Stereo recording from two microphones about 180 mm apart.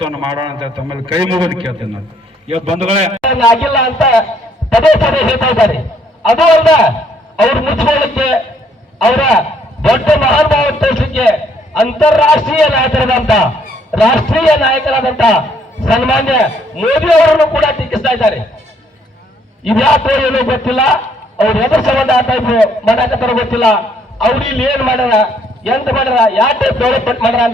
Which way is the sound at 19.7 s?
Centre (ahead or behind).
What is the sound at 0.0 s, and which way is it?
A man's voice, 25° right (ahead or behind).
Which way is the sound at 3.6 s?
Centre (ahead or behind).